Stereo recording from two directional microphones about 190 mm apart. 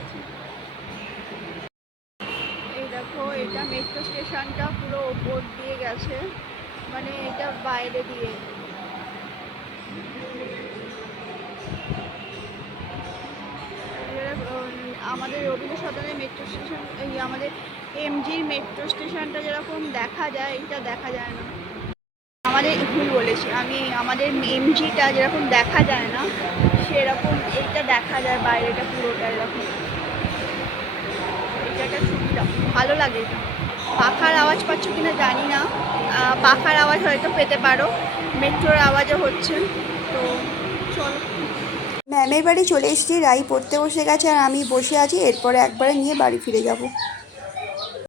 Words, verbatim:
এই দেখো এটা মেট্রো স্টেশনটা পুরো ওপর দিয়ে গেছে, মানে এটা বাইরে দিয়ে। আমাদের রবীন্দ্র সদনের মেট্রো স্টেশন, এই আমাদের এমজির মেট্রো স্টেশনটা যেরকম দেখা যায় এটা দেখা যায় না। আমাদের ভুল বলেছি আমি, আমাদের এমজিটা যেরকম দেখা যায় না সেরকম এইটা দেখা যায় বাইরেটা পুরোটা এরকম। এটা একটা সুবিধা, ভালো লাগে এটা। পাখার আওয়াজ পাচ্ছ কিনা জানি না, পাখার আওয়াজ হয়তো পেতে পারো, মেট্রোর আওয়াজও হচ্ছে। তো চলো, ম্যামের বাড়ি চলে এসেছি, রাই পড়তে বসে গেছে আর আমি বসে আছি, এরপরে একবারে নিয়ে বাড়ি ফিরে যাব।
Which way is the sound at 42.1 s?
15° left (ahead or behind).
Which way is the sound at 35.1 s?
5° right (ahead or behind).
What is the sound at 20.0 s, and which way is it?
Speech, 5° right (ahead or behind).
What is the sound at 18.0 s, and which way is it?
Speech, 5° right (ahead or behind).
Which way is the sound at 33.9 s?
Centre (ahead or behind).